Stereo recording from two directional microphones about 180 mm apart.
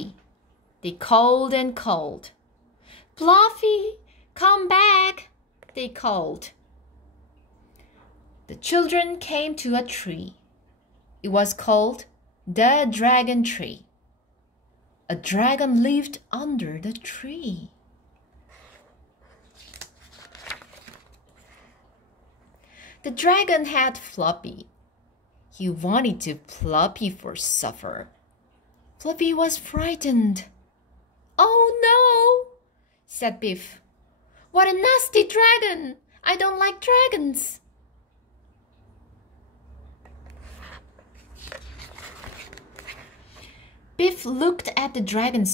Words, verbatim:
they called and called. Fluffy, come back, they called. The children came to a tree. It was called the dragon tree. A dragon lived under the tree. The dragon had Fluffy. He wanted to Fluffy for supper. Fluffy was frightened. "Oh no," said Biff. "What a nasty dragon! I don't like dragons." Biff looked at the dragon's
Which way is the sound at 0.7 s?
30° left (ahead or behind).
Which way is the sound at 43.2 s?
30° left (ahead or behind).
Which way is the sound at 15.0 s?
45° left (ahead or behind).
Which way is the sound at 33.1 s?
45° left (ahead or behind).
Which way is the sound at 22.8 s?
45° left (ahead or behind).